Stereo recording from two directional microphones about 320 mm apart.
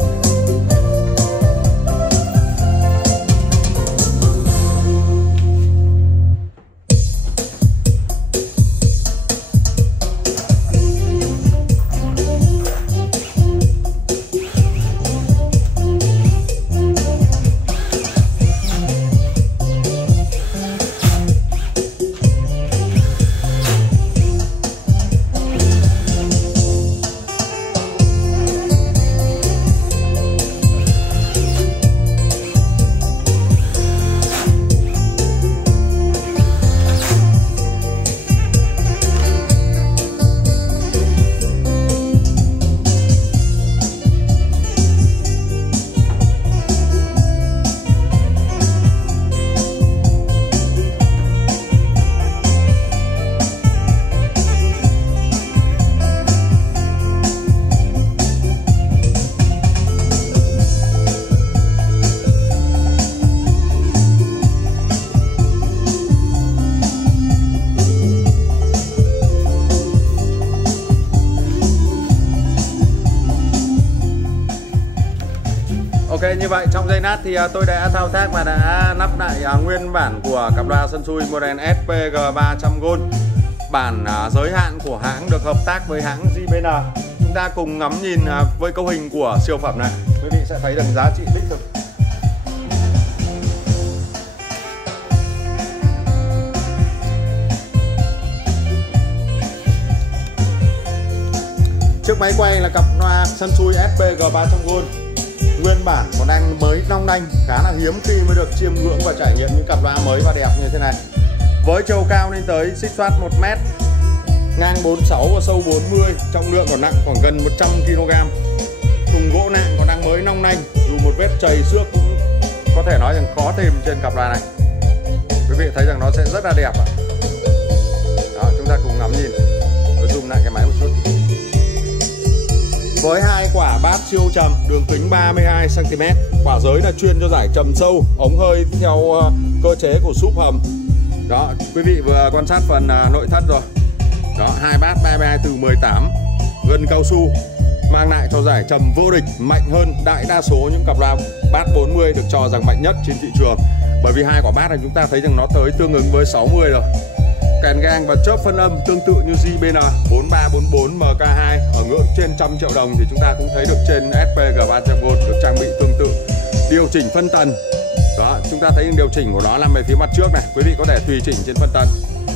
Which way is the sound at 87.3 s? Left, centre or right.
Centre.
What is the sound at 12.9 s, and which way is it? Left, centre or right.
Music, centre.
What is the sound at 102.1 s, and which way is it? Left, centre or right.
Speech, centre.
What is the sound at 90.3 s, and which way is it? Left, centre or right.
Speech, centre.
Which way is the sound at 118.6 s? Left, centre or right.
Right.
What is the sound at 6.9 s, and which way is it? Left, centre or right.
Music, centre.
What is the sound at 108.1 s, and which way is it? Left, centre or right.
Speech, centre.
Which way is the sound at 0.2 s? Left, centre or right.
Centre.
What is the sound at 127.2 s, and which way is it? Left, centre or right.
Music, centre.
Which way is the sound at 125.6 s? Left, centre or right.
Centre.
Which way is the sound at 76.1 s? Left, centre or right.
Centre.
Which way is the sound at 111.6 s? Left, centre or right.
Centre.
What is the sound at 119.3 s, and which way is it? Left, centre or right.
Speech, left.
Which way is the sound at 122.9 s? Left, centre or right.
Centre.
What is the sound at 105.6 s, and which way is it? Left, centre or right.
Speech, centre.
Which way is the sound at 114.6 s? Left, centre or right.
Centre.